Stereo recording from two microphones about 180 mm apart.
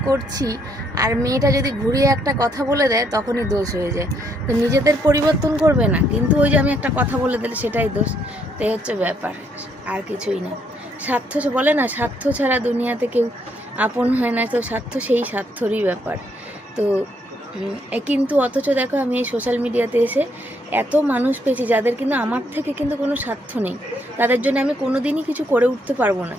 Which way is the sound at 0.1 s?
20° right (ahead or behind).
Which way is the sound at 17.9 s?
5° right (ahead or behind).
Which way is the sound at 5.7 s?
5° right (ahead or behind).